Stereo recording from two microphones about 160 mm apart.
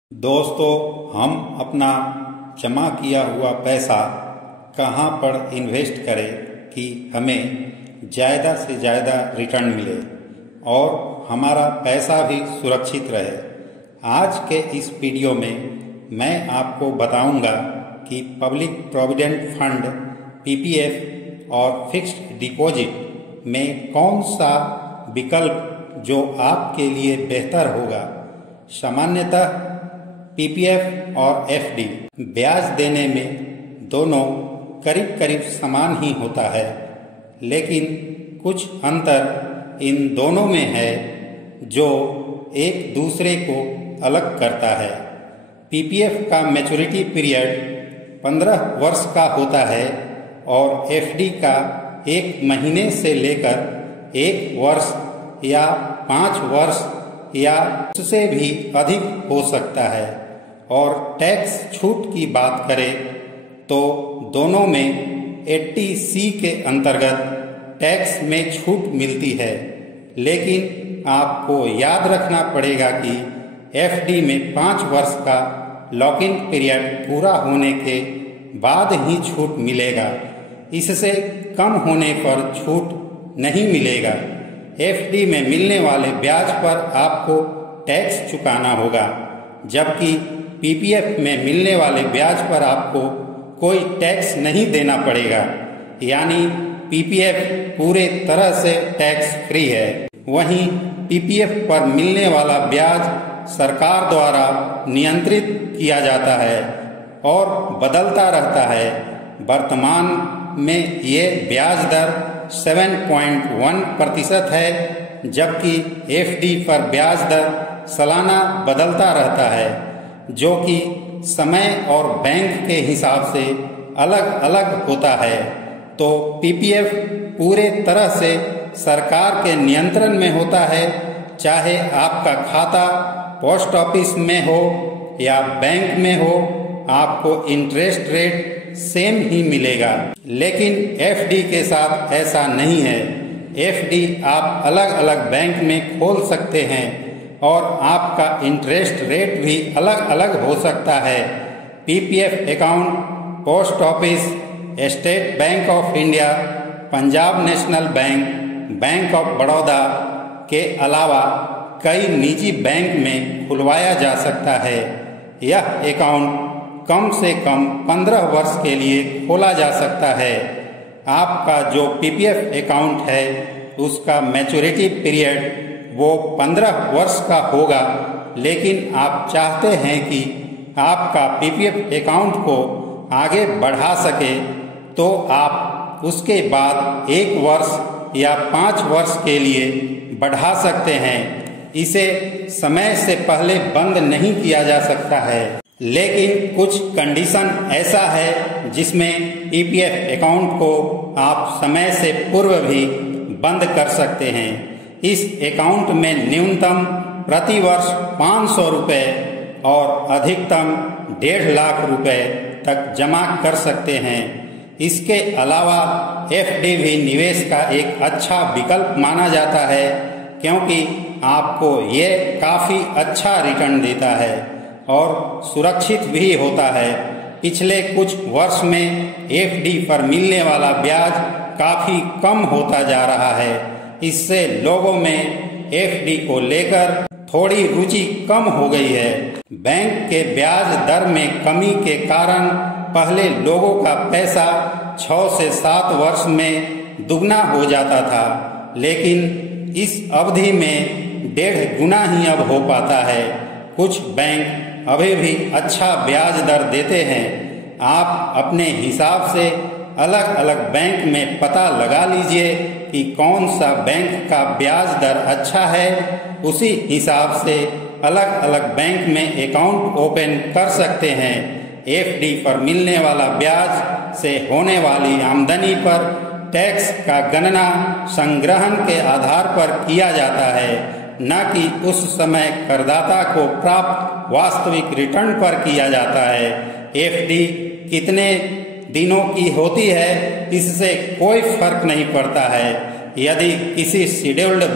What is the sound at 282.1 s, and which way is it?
A man's voice, 40° left (ahead or behind).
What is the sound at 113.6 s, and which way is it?
A man's voice, 40° left (ahead or behind).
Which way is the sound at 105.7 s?
40° left (ahead or behind).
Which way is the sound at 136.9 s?
40° left (ahead or behind).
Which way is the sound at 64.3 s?
40° left (ahead or behind).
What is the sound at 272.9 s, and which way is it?
A man's voice, 40° left (ahead or behind).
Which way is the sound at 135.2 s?
45° left (ahead or behind).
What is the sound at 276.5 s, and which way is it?
A man's voice, 40° left (ahead or behind).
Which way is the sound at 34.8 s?
40° left (ahead or behind).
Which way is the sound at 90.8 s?
45° left (ahead or behind).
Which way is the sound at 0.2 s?
40° left (ahead or behind).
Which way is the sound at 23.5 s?
40° left (ahead or behind).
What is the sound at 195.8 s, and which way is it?
A man's voice, 45° left (ahead or behind).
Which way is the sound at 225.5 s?
40° left (ahead or behind).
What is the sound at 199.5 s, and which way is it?
A man's voice, 40° left (ahead or behind).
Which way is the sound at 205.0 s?
40° left (ahead or behind).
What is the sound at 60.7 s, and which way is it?
Mantra, 40° left (ahead or behind).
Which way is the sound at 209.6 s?
45° left (ahead or behind).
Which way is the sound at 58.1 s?
40° left (ahead or behind).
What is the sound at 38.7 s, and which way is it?
A man's voice, 40° left (ahead or behind).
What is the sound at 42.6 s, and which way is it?
A man's voice, 45° left (ahead or behind).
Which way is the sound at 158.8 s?
40° left (ahead or behind).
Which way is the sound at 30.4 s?
45° left (ahead or behind).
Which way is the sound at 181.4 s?
40° left (ahead or behind).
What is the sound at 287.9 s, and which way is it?
A man's voice, 40° left (ahead or behind).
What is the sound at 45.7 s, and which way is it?
A man's voice, 40° left (ahead or behind).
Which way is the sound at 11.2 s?
40° left (ahead or behind).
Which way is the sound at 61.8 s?
40° left (ahead or behind).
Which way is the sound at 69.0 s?
40° left (ahead or behind).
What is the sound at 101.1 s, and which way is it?
A man's voice, 40° left (ahead or behind).